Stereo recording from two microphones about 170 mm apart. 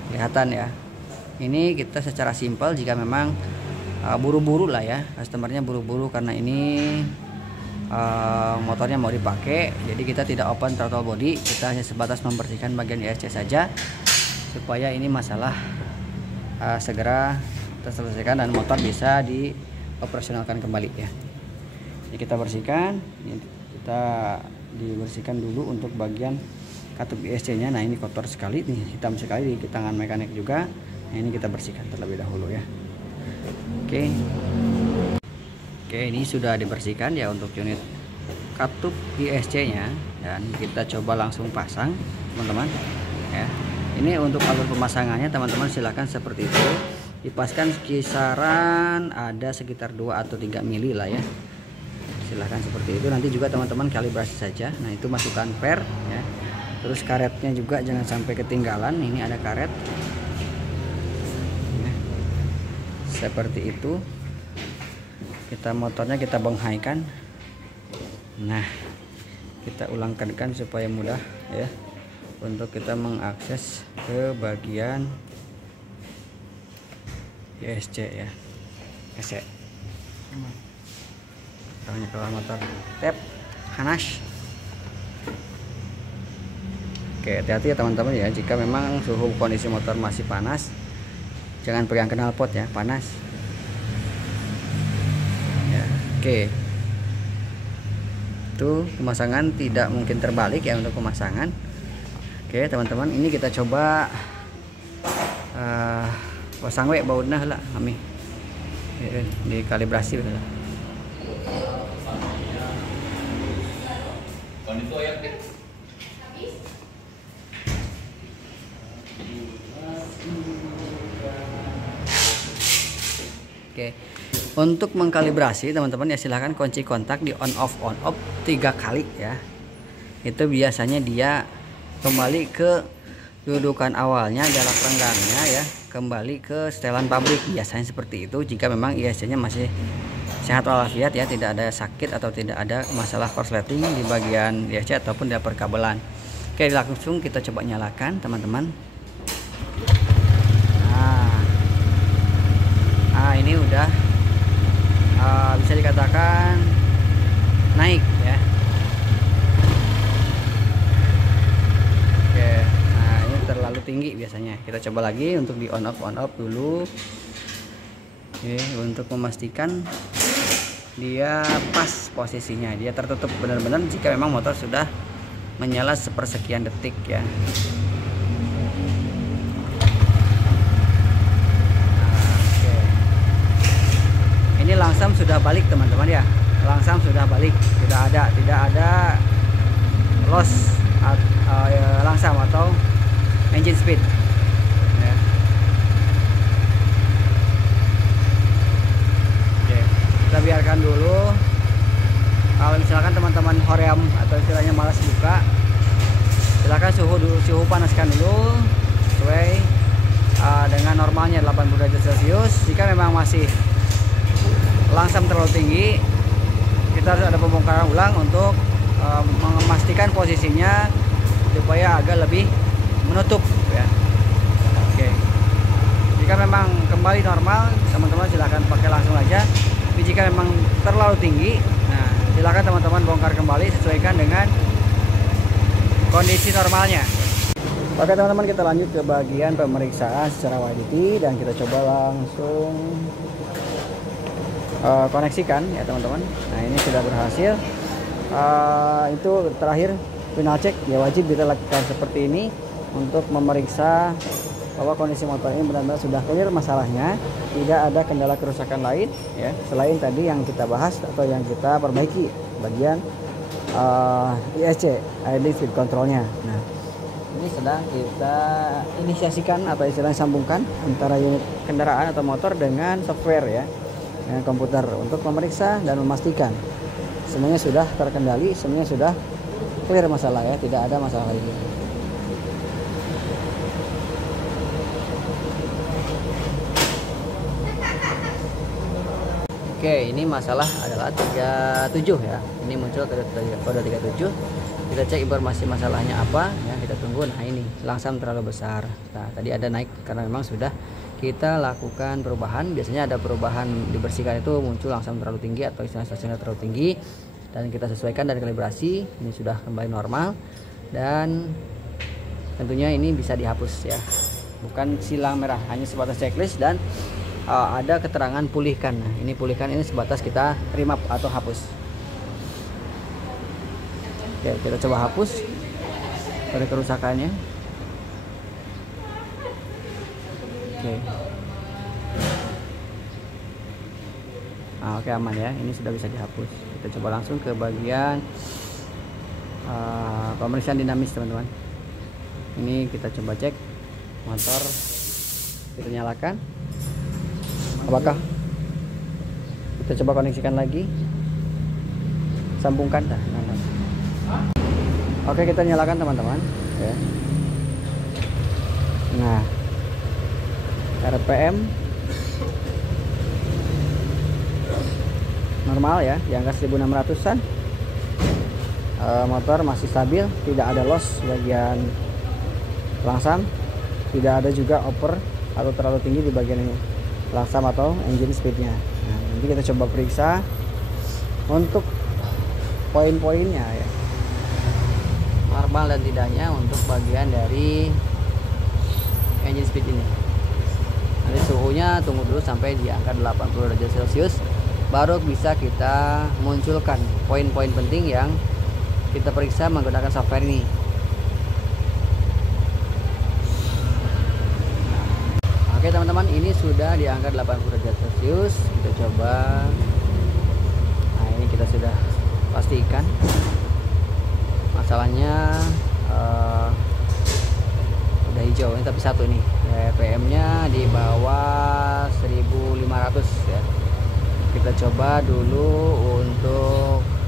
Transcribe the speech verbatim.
Kelihatan ya. Ini kita secara simpel jika memang buru-buru uh, lah ya, customernya buru-buru karena ini uh, motornya mau dipakai, jadi kita tidak open throttle body, kita hanya sebatas membersihkan bagian I S C saja supaya ini masalah uh, segera terselesaikan dan motor bisa dioperasionalkan kembali ya. Jadi kita bersihkan, kita dibersihkan dulu untuk bagian katup I S C nya. Nah ini kotor sekali nih, hitam sekali di tangan mekanik juga. Nah ini kita bersihkan terlebih dahulu ya. Oke Oke ini sudah dibersihkan ya untuk unit katup I S C nya, dan kita coba langsung pasang teman-teman ya. Ini untuk alur pemasangannya teman-teman silahkan seperti itu, dipaskan kisaran ada sekitar dua atau tiga mili lah ya, silahkan seperti itu. Nanti juga teman-teman kalibrasi saja. Nah itu masukkan per ya. Terus karetnya juga jangan sampai ketinggalan. Ini ada karet ya. Seperti itu. Kita motornya kita bonghaikan. Nah kita ulangkan supaya mudah ya untuk kita mengakses ke bagian I S C ya. I S C Tahunya kalau motor tap hanas. Oke, hati-hati ya teman-teman ya, jika memang suhu kondisi motor masih panas jangan pegang knalpot ya, panas ya. Oke, itu pemasangan tidak mungkin terbalik ya untuk pemasangan. Oke teman-teman, ini kita coba uh, pasang we bautna lah kami di kalibrasi lah. Oke, untuk mengkalibrasi teman-teman ya silahkan kunci kontak di on off on off tiga kali ya. Itu biasanya dia kembali ke dudukan awalnya, jarak renggangnya ya, kembali ke setelan pabrik, biasanya seperti itu. Jika memang I S C nya masih sehat walafiat ya, tidak ada sakit atau tidak ada masalah korsleting di bagian I S C ataupun di perkabelan. Oke, langsung kita coba nyalakan teman-teman. Nah, nah ini udah uh, bisa dikatakan naik ya. Oke, nah ini terlalu tinggi biasanya. Kita coba lagi untuk di on off on off dulu. Oke, untuk memastikan dia pas posisinya, dia tertutup benar-benar jika memang motor sudah menyala sepersekian detik ya. Ini langsam sudah balik teman-teman ya, langsam sudah balik, tidak ada tidak ada loss at, uh, langsam atau engine speed ya. Oke, kita biarkan dulu. Kalau misalkan teman-teman hoream atau istilahnya malas buka, silakan suhu dulu, suhu panaskan dulu sesuai uh, dengan normalnya delapan puluh derajat celcius. Jika memang masih langsam terlalu tinggi, kita harus ada pembongkaran ulang untuk uh, memastikan posisinya supaya agak lebih menutup ya. Oke, jika memang kembali normal, teman-teman silahkan pakai langsung aja. Tapi jika memang terlalu tinggi, nah silahkan teman-teman bongkar kembali sesuaikan dengan kondisi normalnya. Oke teman-teman, kita lanjut ke bagian pemeriksaan secara Y D T dan kita coba langsung uh, koneksikan ya teman-teman. Nah ini sudah berhasil. Uh, itu terakhir final check ya, wajib kita lakukan seperti ini untuk memeriksa bahwa kondisi motor ini benar-benar sudah clear masalahnya, tidak ada kendala kerusakan lain ya selain tadi yang kita bahas atau yang kita perbaiki bagian uh, I S C, idling speed controlnya. Nah ini sedang kita inisiasikan atau istilahnya sambungkan antara unit kendaraan atau motor dengan software ya, dengan komputer untuk memeriksa dan memastikan semuanya sudah terkendali, semuanya sudah clear masalah ya, tidak ada masalah lagi. Oke, ini masalah adalah tiga puluh tujuh ya. Ini muncul kode tiga puluh tujuh. Kita cek informasi masalahnya apa ya, kita tunggu. Nah ini langsam terlalu besar. Nah tadi ada naik karena memang sudah kita lakukan perubahan. Biasanya ada perubahan dibersihkan itu muncul langsam terlalu tinggi atau istilah stasioner terlalu tinggi, dan kita sesuaikan dari kalibrasi. Ini sudah kembali normal dan tentunya ini bisa dihapus ya, bukan silang merah, hanya sebatas checklist dan uh, ada keterangan pulihkan. Nah ini pulihkan, ini sebatas kita remap atau hapus. Oke, kita coba hapus dari kerusakannya. Oke. Nah, oke aman ya, ini sudah bisa dihapus. Kita coba langsung ke bagian uh, pemeriksaan dinamis teman-teman. Ini kita coba cek motor, kita nyalakan. Apakah kita coba koneksikan lagi, sambungkan dah. Nah, nah. Oke, kita nyalakan teman-teman ya. Nah R P M normal ya, di angka seribu enam ratusan. E, motor masih stabil, tidak ada loss bagian langsam, tidak ada juga over atau terlalu tinggi di bagian ini langsam atau engine speednya. Nah, nanti kita coba periksa untuk poin-poinnya ya, normal dan tidaknya untuk bagian dari engine speed ini. Nanti suhunya tunggu dulu sampai di angka delapan puluh derajat Celcius, baru bisa kita munculkan poin-poin penting yang kita periksa menggunakan software ini. Oke teman-teman, ini sudah di angka delapan puluh derajat Celcius. Kita coba. Nah ini kita sudah pastikan masalahnya uh, udah hijau ini, tapi satu ini R P M nya di bawah seribu lima ratus ya. Kita coba dulu untuk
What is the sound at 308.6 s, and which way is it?
Speech, 5° right (ahead or behind).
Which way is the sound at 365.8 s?
10° right (ahead or behind).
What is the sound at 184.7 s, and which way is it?
Speech, 5° left (ahead or behind).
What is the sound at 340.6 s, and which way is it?
Speech, 10° right (ahead or behind).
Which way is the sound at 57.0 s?
5° right (ahead or behind).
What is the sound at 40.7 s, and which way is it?
Speech, 5° right (ahead or behind).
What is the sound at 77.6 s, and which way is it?
Speech, centre (ahead or behind).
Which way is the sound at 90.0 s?
5° left (ahead or behind).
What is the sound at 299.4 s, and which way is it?
Speech, centre (ahead or behind).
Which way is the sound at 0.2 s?
10° right (ahead or behind).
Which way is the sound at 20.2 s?
25° right (ahead or behind).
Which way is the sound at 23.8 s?
15° right (ahead or behind).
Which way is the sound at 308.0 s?
10° right (ahead or behind).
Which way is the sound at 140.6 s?
5° right (ahead or behind).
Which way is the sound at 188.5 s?
5° left (ahead or behind).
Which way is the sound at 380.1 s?
5° right (ahead or behind).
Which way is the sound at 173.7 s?
10° left (ahead or behind).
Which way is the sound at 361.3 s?
15° left (ahead or behind).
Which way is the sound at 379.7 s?
10° left (ahead or behind).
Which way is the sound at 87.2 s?
10° left (ahead or behind).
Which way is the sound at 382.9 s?
25° right (ahead or behind).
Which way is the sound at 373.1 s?
5° right (ahead or behind).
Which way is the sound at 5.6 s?
35° right (ahead or behind).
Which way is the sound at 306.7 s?
Centre (ahead or behind).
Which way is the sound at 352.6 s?
10° right (ahead or behind).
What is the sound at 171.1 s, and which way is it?
Speech, 15° left (ahead or behind).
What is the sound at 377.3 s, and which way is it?
Speech, 10° right (ahead or behind).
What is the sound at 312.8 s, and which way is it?
Speech, 5° right (ahead or behind).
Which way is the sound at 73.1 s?
15° right (ahead or behind).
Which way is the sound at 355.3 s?
10° right (ahead or behind).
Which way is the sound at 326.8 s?
10° right (ahead or behind).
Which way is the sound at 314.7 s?
Centre (ahead or behind).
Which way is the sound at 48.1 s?
15° right (ahead or behind).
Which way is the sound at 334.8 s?
10° right (ahead or behind).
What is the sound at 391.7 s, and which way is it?
Speech, centre (ahead or behind).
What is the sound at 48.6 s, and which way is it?
Speech, 5° right (ahead or behind).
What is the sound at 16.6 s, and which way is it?
Speech, 10° right (ahead or behind).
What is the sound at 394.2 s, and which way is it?
Speech, 5° right (ahead or behind).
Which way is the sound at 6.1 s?
10° right (ahead or behind).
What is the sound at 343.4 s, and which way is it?
Speech, 10° right (ahead or behind).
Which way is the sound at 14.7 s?
15° right (ahead or behind).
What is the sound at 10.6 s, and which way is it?
Speech, 20° right (ahead or behind).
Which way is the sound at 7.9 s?
15° right (ahead or behind).